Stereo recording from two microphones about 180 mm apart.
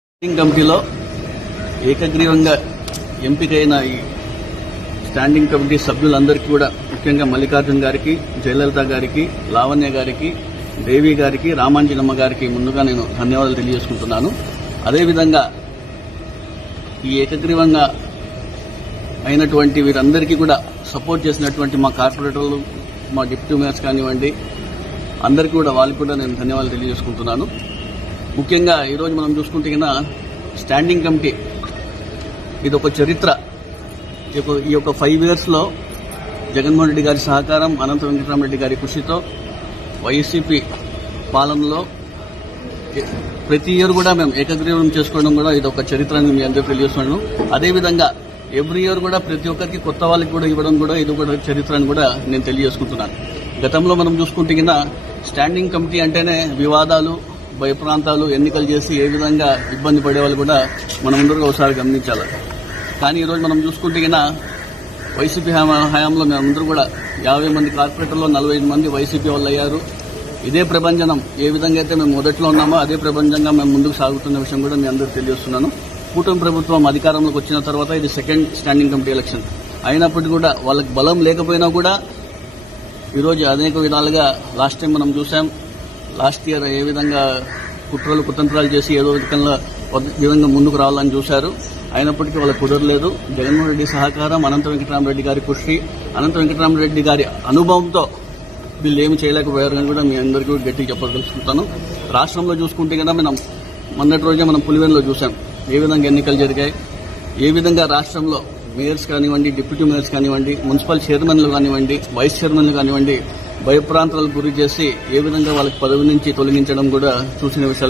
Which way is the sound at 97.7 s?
40° right (ahead or behind).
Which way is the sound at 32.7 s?
10° right (ahead or behind).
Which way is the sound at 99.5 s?
10° right (ahead or behind).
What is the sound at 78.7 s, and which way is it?
A man's voice, 35° right (ahead or behind).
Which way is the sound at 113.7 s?
10° right (ahead or behind).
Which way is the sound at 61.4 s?
5° right (ahead or behind).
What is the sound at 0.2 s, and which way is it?
Speech, 35° right (ahead or behind).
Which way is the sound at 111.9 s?
40° right (ahead or behind).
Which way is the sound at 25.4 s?
5° right (ahead or behind).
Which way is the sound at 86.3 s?
35° right (ahead or behind).